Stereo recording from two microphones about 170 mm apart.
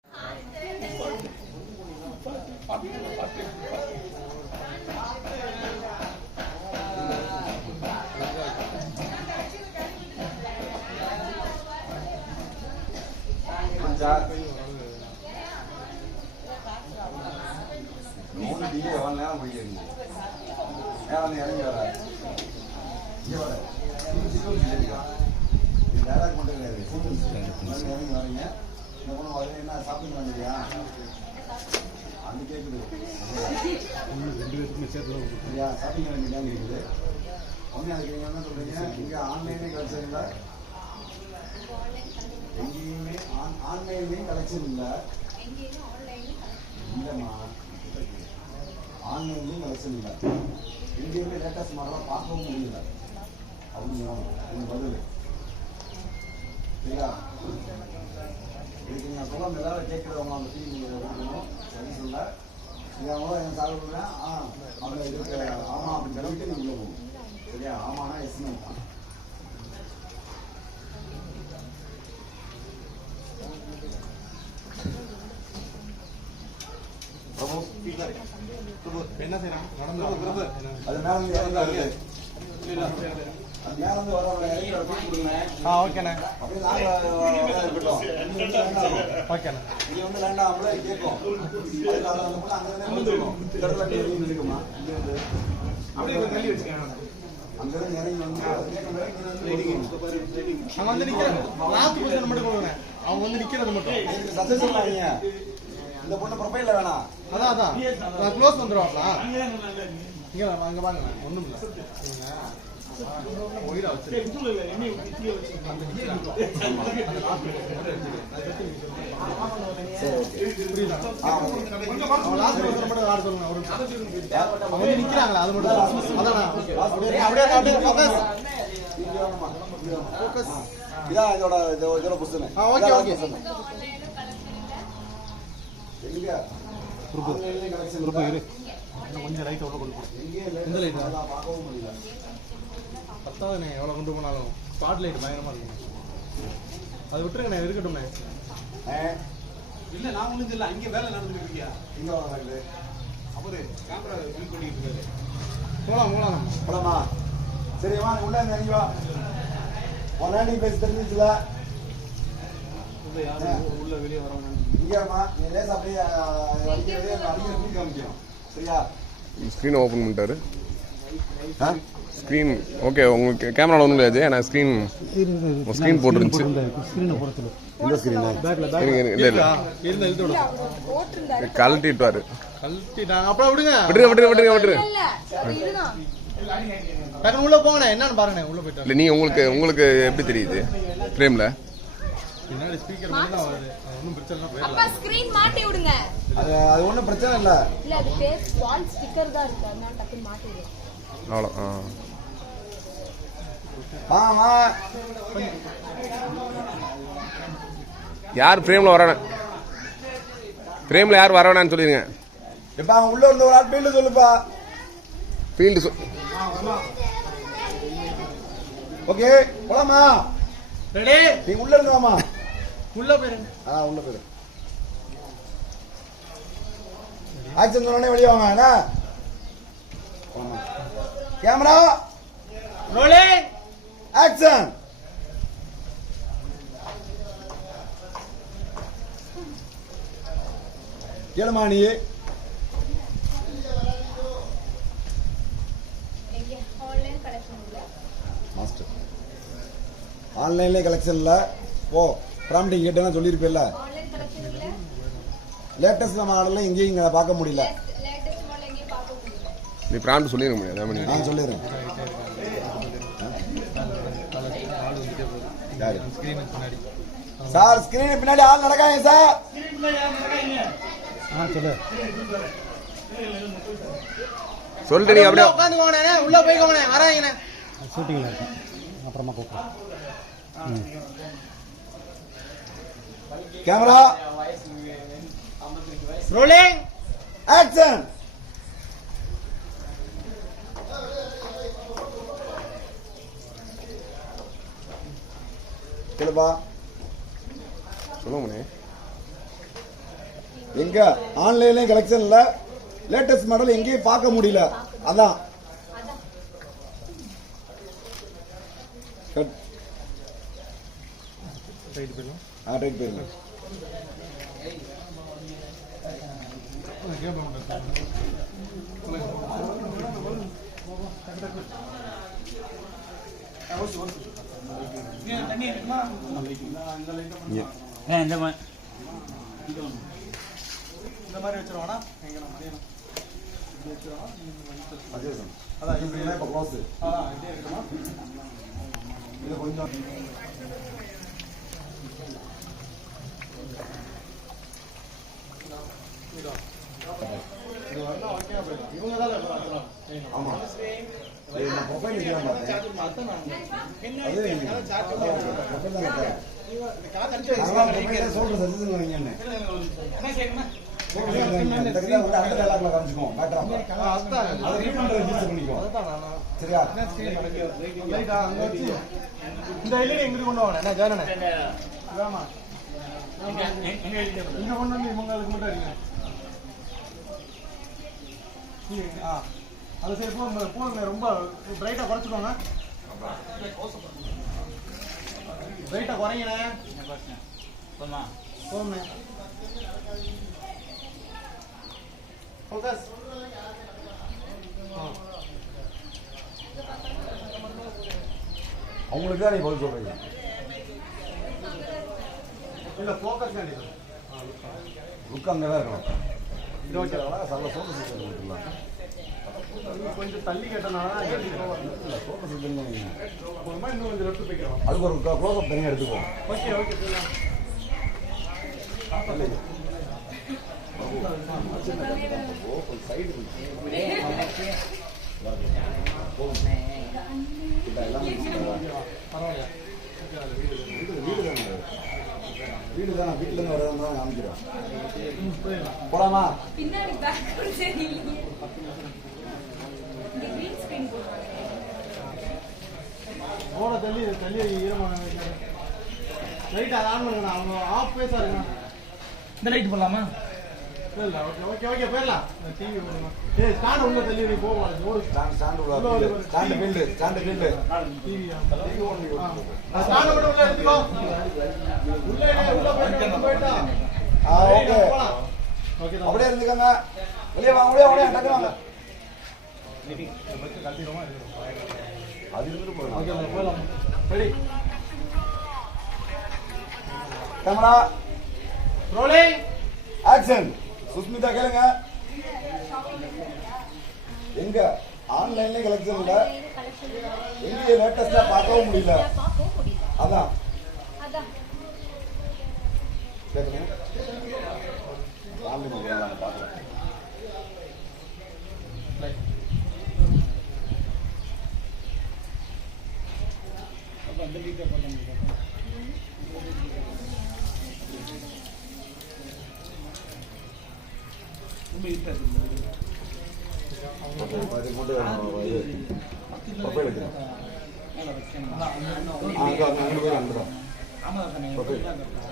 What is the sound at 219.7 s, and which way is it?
A man's voice, 55° left (ahead or behind).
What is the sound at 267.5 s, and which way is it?
Speech, 40° left (ahead or behind).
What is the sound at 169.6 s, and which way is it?
A man's voice, 20° right (ahead or behind).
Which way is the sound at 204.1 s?
60° left (ahead or behind).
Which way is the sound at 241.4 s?
40° left (ahead or behind).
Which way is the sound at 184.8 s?
25° left (ahead or behind).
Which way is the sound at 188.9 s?
10° right (ahead or behind).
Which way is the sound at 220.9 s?
75° left (ahead or behind).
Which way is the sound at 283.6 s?
40° left (ahead or behind).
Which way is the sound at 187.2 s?
65° left (ahead or behind).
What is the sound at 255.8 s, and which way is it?
Speech, 40° left (ahead or behind).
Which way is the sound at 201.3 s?
5° right (ahead or behind).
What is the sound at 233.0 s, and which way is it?
A man's voice, 85° left.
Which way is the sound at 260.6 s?
5° left (ahead or behind).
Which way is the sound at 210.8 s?
10° right (ahead or behind).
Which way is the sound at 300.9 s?
45° left (ahead or behind).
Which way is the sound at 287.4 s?
35° left (ahead or behind).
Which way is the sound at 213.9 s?
45° left (ahead or behind).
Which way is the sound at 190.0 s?
10° right (ahead or behind).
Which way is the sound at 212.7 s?
50° left (ahead or behind).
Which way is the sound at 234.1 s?
50° left (ahead or behind).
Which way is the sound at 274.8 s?
15° right (ahead or behind).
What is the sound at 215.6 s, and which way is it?
Speech, 25° right (ahead or behind).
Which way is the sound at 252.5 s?
40° left (ahead or behind).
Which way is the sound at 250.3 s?
45° left (ahead or behind).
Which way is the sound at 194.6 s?
30° left (ahead or behind).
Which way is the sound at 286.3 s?
55° left (ahead or behind).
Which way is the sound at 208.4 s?
10° right (ahead or behind).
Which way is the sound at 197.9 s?
35° left (ahead or behind).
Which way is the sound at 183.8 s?
10° right (ahead or behind).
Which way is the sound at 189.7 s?
10° right (ahead or behind).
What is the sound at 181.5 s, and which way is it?
A man's voice, 15° right (ahead or behind).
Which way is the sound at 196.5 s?
65° left (ahead or behind).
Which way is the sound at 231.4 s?
55° left (ahead or behind).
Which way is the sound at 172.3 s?
10° right (ahead or behind).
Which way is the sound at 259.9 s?
10° right (ahead or behind).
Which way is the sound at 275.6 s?
60° left (ahead or behind).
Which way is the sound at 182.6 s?
70° left (ahead or behind).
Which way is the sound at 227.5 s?
55° left (ahead or behind).